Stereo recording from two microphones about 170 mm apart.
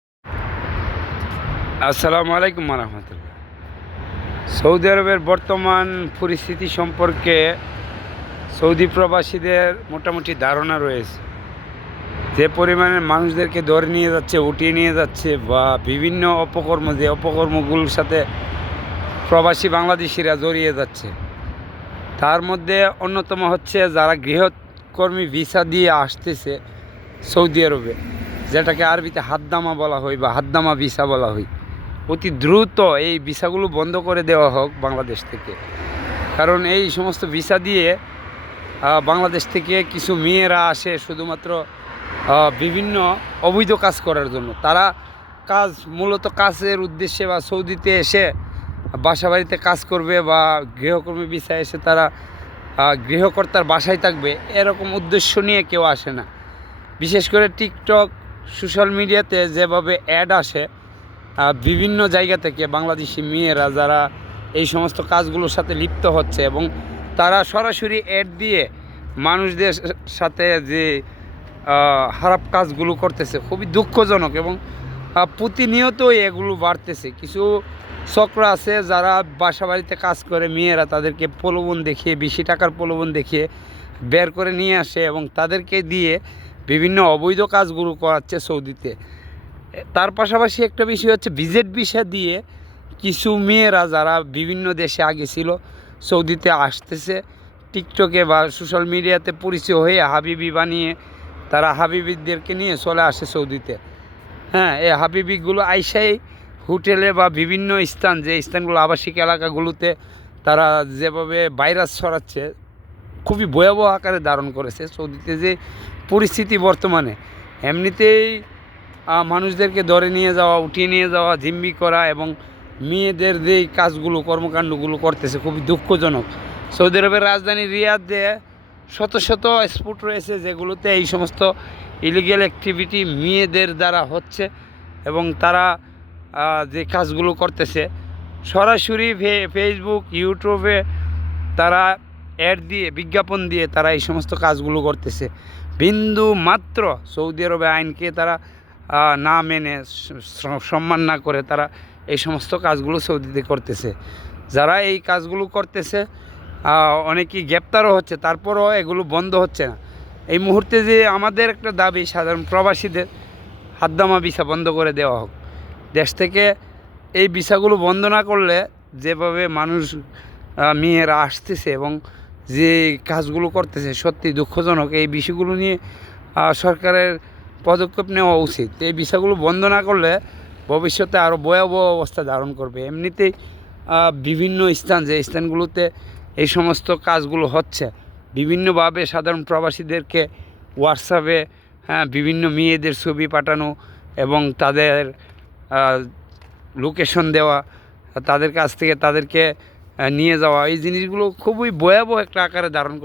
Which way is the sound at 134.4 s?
5° left (ahead or behind).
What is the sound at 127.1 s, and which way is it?
Speech, 10° left (ahead or behind).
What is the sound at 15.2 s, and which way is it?
Speech, 35° right (ahead or behind).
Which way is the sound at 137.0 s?
20° left (ahead or behind).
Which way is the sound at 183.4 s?
35° right (ahead or behind).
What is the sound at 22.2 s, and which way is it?
Speech, 20° right (ahead or behind).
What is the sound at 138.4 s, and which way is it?
A man's voice, 10° right (ahead or behind).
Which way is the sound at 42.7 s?
40° right (ahead or behind).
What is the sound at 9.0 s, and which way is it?
Speech, 25° left (ahead or behind).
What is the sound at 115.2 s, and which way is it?
Speech, 20° right (ahead or behind).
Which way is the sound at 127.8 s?
15° right (ahead or behind).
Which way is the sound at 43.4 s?
20° right (ahead or behind).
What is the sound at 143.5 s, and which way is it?
Speech, 20° right (ahead or behind).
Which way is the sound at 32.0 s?
10° right (ahead or behind).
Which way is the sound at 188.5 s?
10° right (ahead or behind).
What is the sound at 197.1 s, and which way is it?
Speech, 20° right (ahead or behind).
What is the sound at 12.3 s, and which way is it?
Speech, 15° right (ahead or behind).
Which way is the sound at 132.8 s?
20° left (ahead or behind).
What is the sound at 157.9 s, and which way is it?
Speech, 20° right (ahead or behind).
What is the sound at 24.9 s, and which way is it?
A man's voice, 25° right (ahead or behind).